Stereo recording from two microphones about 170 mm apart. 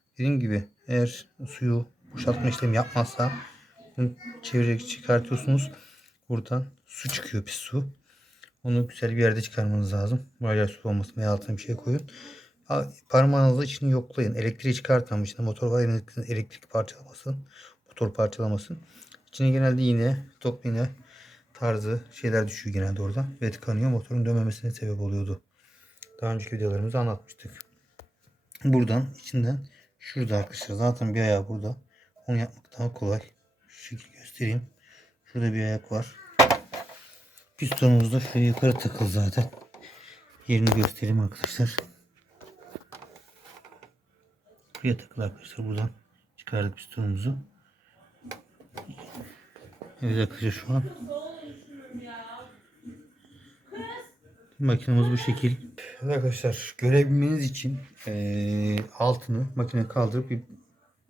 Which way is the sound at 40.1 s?
10° right (ahead or behind).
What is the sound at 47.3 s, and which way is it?
Speech, 30° right (ahead or behind).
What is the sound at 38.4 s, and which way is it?
Speech, 15° left (ahead or behind).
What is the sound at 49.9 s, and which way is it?
Speech, centre (ahead or behind).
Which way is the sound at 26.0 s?
15° right (ahead or behind).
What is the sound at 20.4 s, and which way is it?
Speech, centre (ahead or behind).